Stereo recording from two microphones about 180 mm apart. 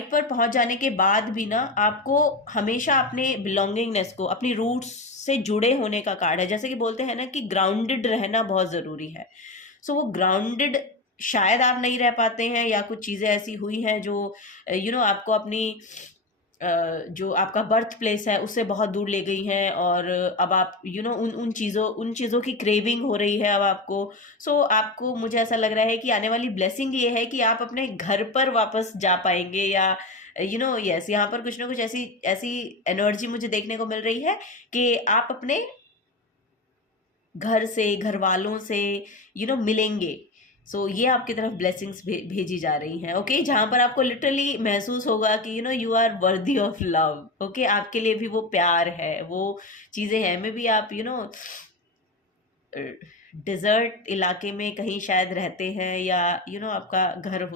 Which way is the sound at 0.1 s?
50° left (ahead or behind).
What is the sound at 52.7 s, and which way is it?
Speech, 45° left (ahead or behind).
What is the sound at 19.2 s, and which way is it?
Speech, 45° left (ahead or behind).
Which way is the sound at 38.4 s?
50° left (ahead or behind).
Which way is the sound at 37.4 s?
45° left (ahead or behind).